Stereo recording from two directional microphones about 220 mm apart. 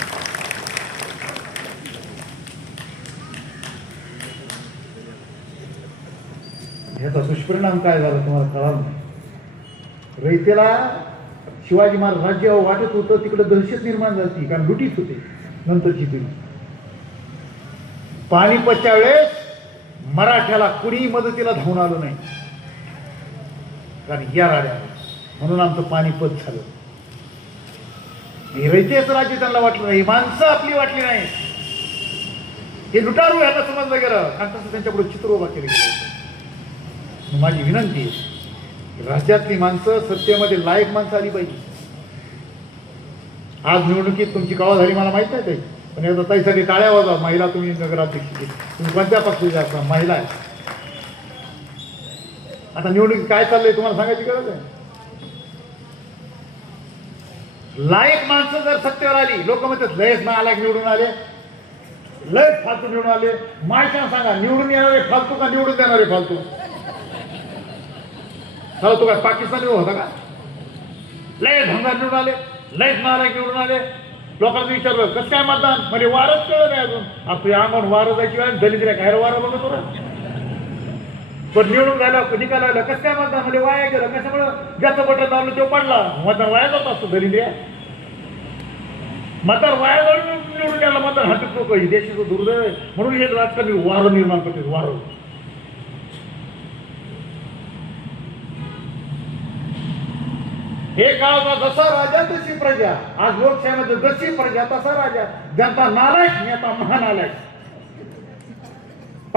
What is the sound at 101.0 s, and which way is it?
A man's voice, 25° right (ahead or behind).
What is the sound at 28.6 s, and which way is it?
A man's voice, 25° right (ahead or behind).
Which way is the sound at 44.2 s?
25° right (ahead or behind).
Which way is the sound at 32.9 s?
25° right (ahead or behind).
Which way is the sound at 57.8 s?
25° right (ahead or behind).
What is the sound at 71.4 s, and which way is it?
A man's voice, 25° right (ahead or behind).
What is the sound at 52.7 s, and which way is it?
A man's voice, 25° right (ahead or behind).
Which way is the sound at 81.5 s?
30° right (ahead or behind).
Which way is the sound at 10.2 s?
35° right (ahead or behind).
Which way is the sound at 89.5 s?
30° right (ahead or behind).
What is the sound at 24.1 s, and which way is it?
A man's voice, 25° right (ahead or behind).